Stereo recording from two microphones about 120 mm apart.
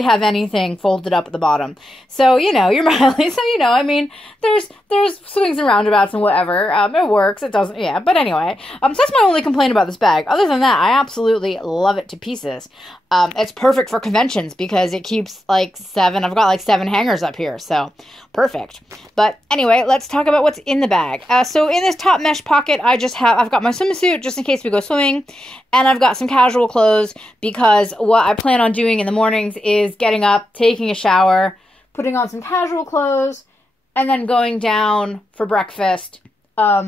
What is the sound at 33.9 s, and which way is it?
Speech, 10° left (ahead or behind).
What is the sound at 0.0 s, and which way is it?
Speech, 5° left (ahead or behind).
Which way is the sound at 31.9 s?
20° left (ahead or behind).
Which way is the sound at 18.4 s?
Centre (ahead or behind).